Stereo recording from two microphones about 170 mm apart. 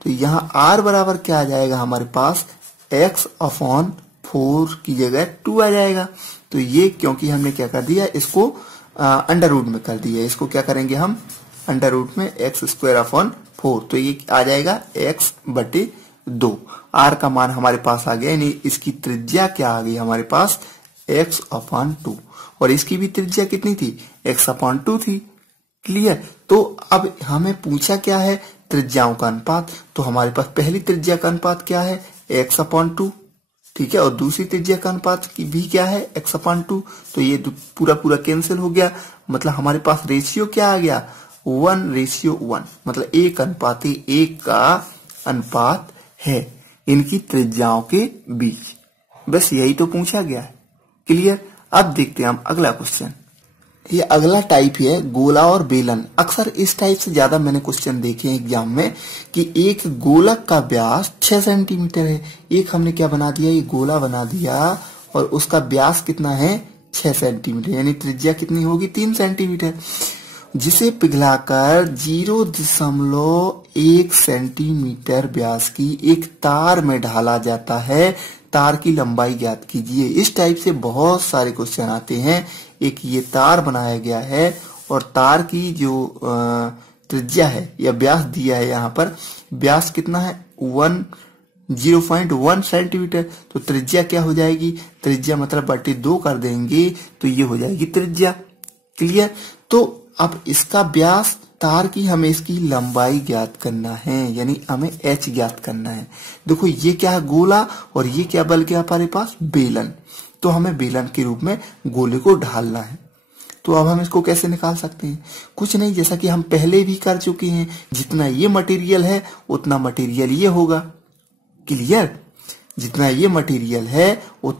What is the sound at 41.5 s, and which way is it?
Speech, 20° left (ahead or behind).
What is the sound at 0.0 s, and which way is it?
Speech, 20° left (ahead or behind).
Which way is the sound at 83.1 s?
20° left (ahead or behind).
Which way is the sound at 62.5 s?
30° left (ahead or behind).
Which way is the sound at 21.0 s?
20° left (ahead or behind).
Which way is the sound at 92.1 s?
20° left (ahead or behind).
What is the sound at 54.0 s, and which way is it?
Speech, 25° left (ahead or behind).